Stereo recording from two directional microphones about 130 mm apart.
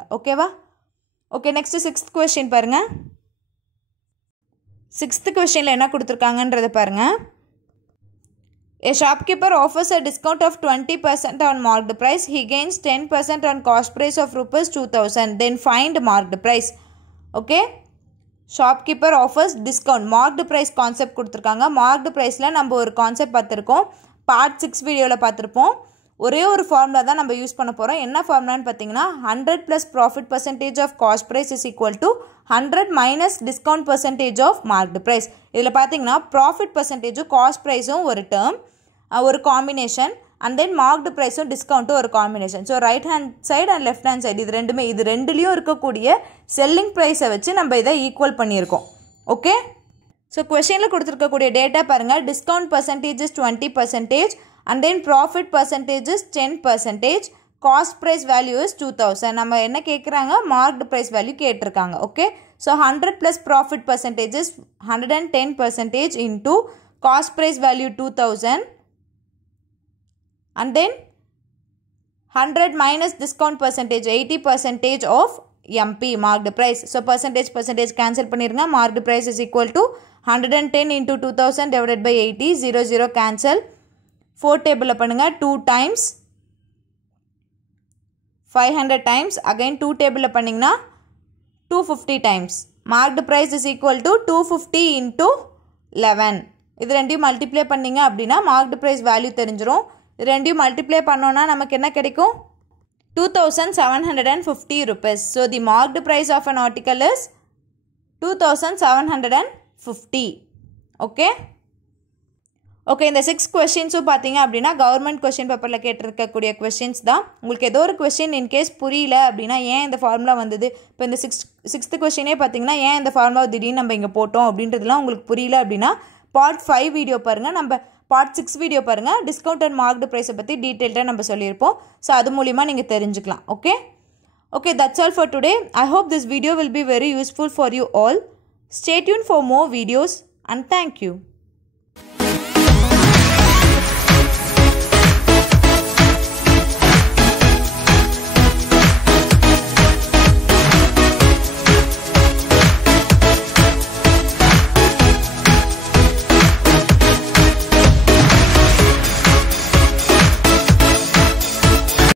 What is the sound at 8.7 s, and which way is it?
A woman's voice, 45° right (ahead or behind).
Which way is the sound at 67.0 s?
40° right (ahead or behind).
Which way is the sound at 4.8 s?
50° right (ahead or behind).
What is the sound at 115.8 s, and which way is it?
A woman's voice, 45° right (ahead or behind).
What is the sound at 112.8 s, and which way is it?
A woman's voice, 50° right (ahead or behind).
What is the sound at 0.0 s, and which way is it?
A woman's voice, 30° right (ahead or behind).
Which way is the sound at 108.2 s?
30° right (ahead or behind).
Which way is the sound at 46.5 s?
25° right (ahead or behind).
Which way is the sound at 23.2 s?
35° right (ahead or behind).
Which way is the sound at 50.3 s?
55° right (ahead or behind).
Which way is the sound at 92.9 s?
40° right (ahead or behind).